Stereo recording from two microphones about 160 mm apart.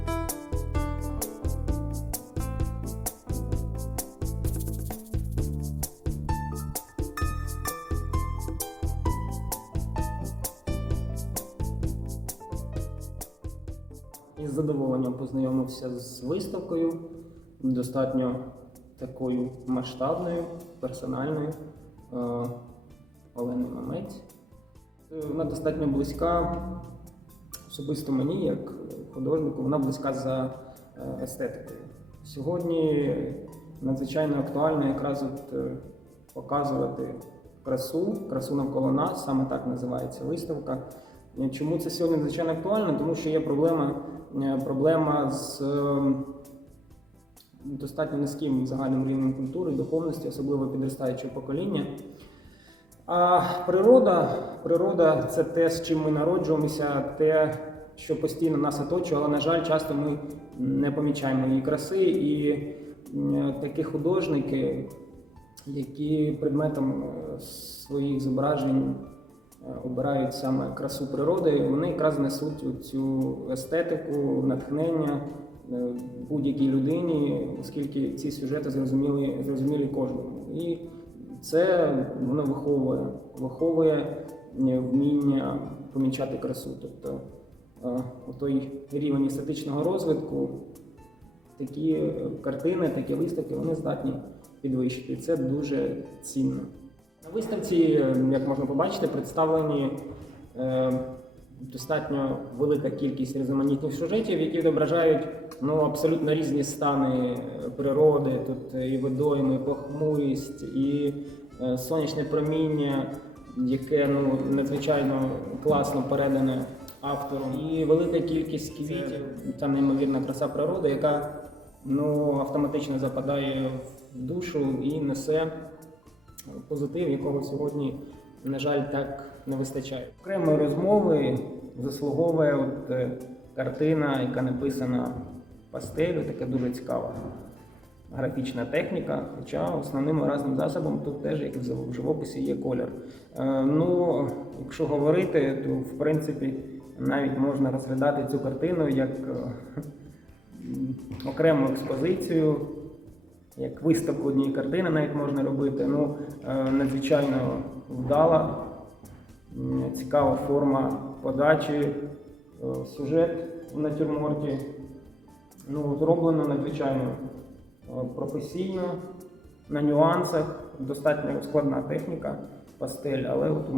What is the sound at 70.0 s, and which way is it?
A man's voice, 25° right (ahead or behind).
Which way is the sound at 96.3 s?
25° right (ahead or behind).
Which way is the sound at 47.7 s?
25° right (ahead or behind).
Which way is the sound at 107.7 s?
30° right (ahead or behind).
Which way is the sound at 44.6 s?
25° right (ahead or behind).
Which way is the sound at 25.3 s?
25° right (ahead or behind).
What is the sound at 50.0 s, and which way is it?
A man's voice, 25° right (ahead or behind).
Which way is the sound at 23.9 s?
25° right (ahead or behind).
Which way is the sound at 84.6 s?
25° right (ahead or behind).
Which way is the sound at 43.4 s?
25° right (ahead or behind).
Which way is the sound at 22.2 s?
25° right (ahead or behind).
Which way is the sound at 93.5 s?
Centre (ahead or behind).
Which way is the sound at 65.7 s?
25° right (ahead or behind).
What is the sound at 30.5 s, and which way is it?
Music, centre (ahead or behind).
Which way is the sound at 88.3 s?
25° right (ahead or behind).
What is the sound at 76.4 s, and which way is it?
A man's voice, 25° right (ahead or behind).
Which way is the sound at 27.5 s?
25° right (ahead or behind).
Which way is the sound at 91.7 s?
20° right (ahead or behind).